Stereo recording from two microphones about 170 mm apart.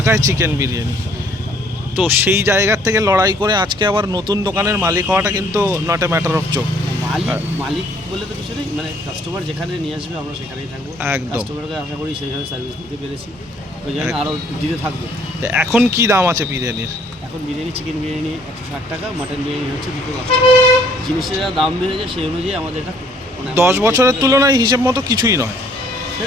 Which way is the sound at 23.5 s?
15° right (ahead or behind).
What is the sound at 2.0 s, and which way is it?
Speech, 10° right (ahead or behind).